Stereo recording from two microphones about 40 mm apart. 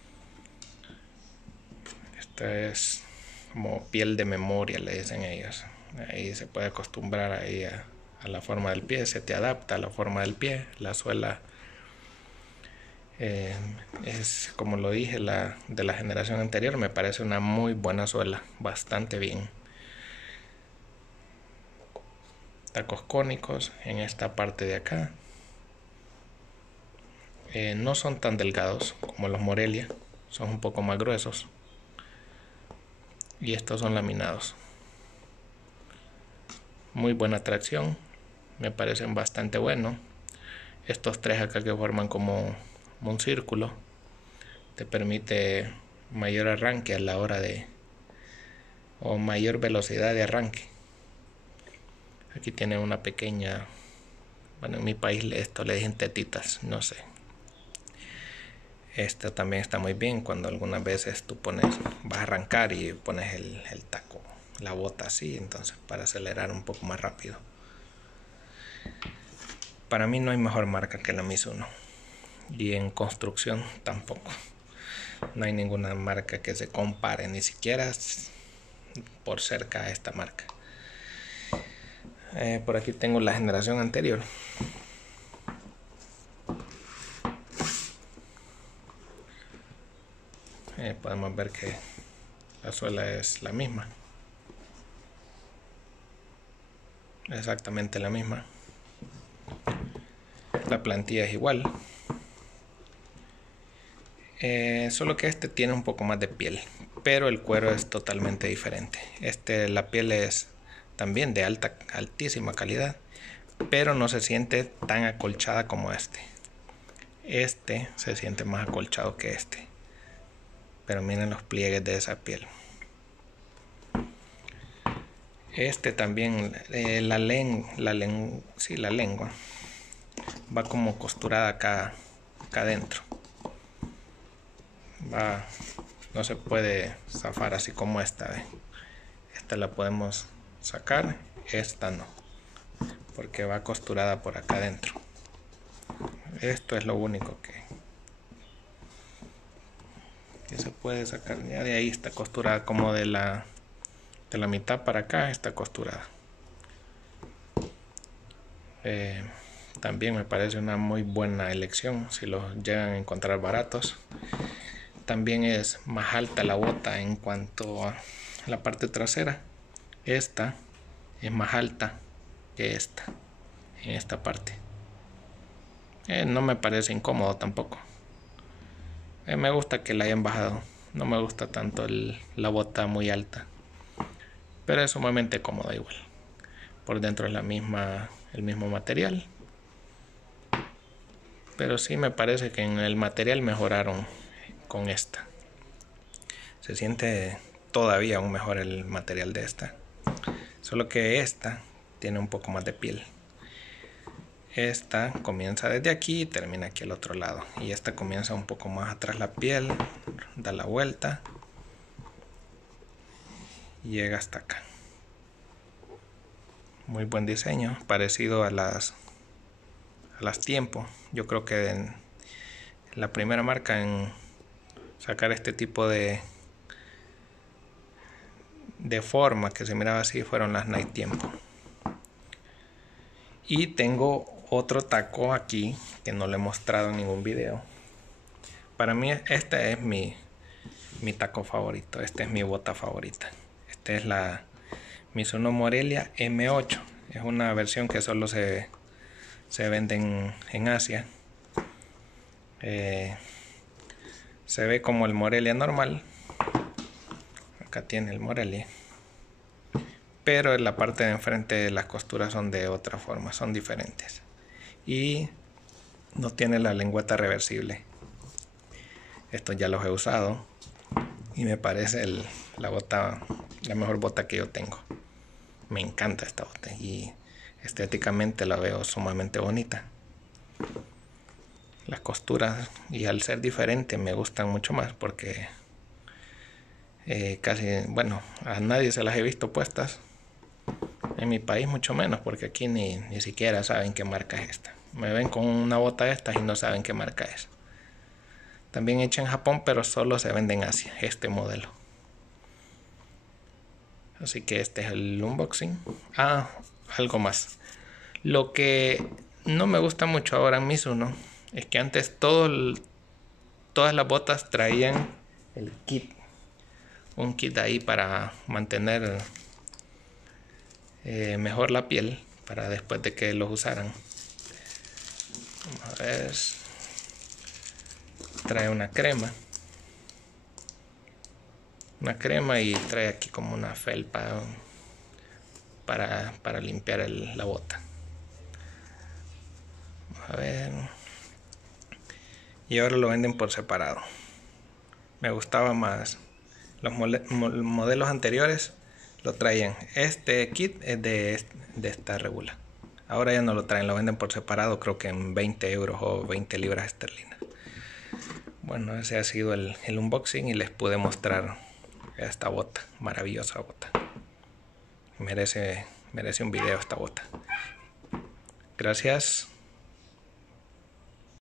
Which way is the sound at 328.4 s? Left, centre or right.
Centre.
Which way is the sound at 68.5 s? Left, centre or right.
Centre.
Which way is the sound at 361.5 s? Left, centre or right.
Centre.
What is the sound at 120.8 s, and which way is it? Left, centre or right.
Speech, centre.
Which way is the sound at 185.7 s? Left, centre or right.
Centre.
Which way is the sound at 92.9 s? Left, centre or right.
Left.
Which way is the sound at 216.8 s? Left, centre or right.
Centre.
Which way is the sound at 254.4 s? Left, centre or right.
Centre.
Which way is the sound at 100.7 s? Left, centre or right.
Centre.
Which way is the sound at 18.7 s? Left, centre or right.
Centre.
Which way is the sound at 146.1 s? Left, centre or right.
Centre.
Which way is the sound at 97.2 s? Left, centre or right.
Left.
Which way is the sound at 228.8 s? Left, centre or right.
Centre.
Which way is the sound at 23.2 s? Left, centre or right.
Centre.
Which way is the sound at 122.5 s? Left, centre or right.
Centre.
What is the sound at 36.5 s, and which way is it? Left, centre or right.
Speech, centre.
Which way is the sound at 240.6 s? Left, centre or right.
Centre.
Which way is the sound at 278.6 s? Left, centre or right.
Centre.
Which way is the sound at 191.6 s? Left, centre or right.
Centre.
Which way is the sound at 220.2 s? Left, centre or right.
Centre.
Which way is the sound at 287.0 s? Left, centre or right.
Centre.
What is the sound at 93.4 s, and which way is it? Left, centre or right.
Speech, left.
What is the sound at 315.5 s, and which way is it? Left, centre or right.
Speech, left.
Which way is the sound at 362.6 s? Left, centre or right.
Centre.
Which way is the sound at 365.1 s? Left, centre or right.
Centre.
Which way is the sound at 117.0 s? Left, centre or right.
Centre.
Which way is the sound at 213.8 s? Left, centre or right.
Centre.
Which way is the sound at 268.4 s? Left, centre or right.
Centre.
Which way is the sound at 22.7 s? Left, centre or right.
Centre.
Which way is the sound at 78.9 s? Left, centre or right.
Centre.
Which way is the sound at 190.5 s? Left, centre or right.
Centre.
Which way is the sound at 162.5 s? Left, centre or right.
Centre.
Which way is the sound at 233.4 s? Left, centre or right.
Centre.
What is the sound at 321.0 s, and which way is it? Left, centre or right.
Speech, centre.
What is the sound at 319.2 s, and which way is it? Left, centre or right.
Typing, centre.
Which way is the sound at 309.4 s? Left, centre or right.
Centre.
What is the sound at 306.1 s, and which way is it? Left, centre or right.
Speech, centre.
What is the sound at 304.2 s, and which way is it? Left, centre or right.
Speech, centre.